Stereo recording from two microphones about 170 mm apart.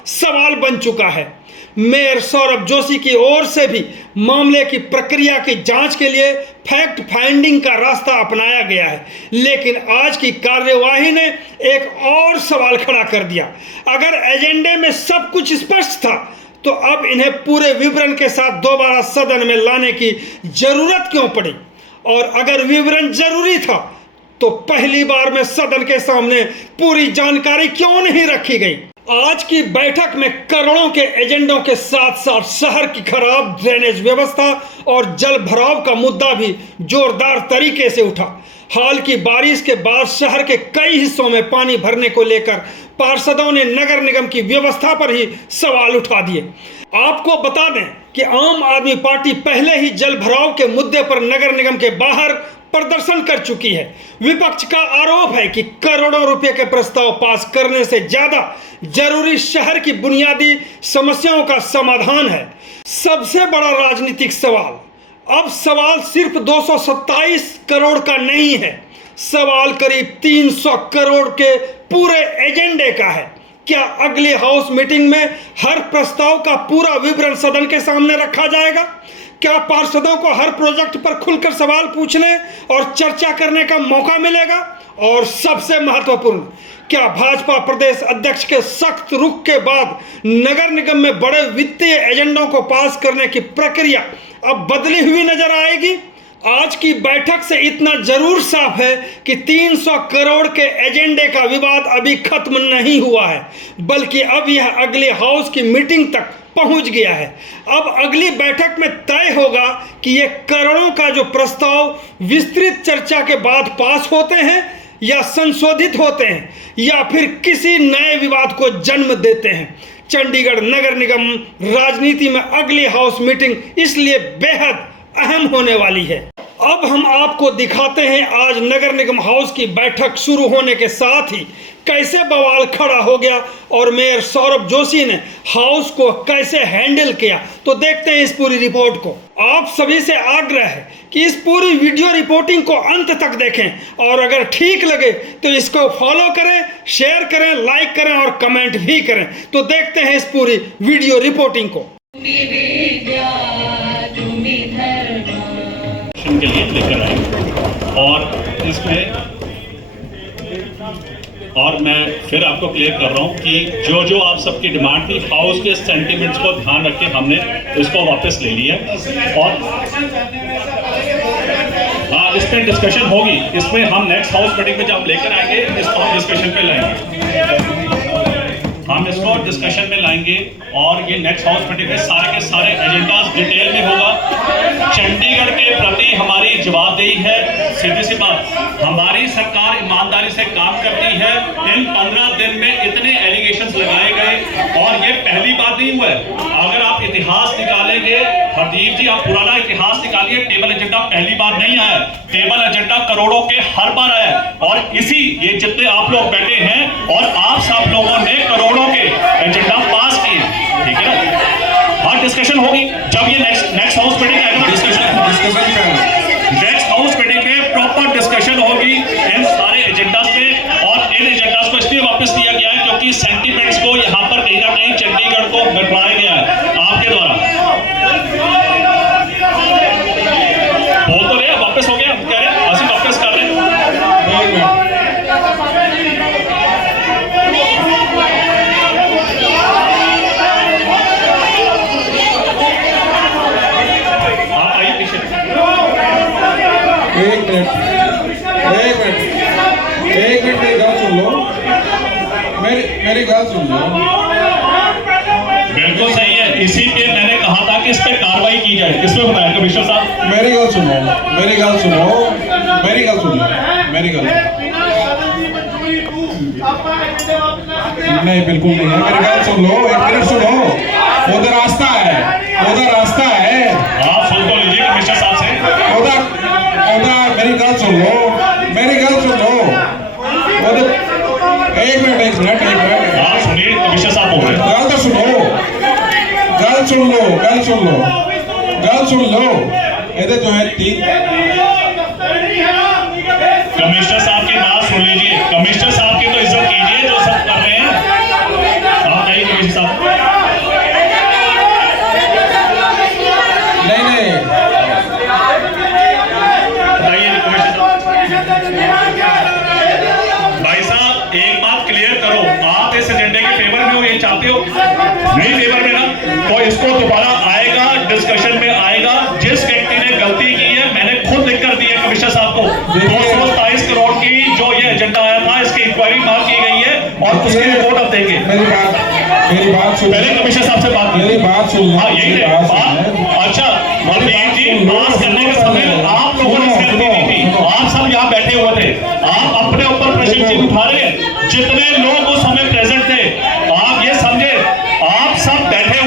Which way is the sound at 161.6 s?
45° right (ahead or behind).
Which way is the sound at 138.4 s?
40° left (ahead or behind).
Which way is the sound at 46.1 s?
40° left (ahead or behind).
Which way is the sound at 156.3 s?
45° right (ahead or behind).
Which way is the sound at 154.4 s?
90° right.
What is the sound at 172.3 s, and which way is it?
A man's voice, 55° right (ahead or behind).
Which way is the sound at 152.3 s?
90° right.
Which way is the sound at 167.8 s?
45° right (ahead or behind).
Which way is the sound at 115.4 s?
40° left (ahead or behind).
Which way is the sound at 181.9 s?
50° right (ahead or behind).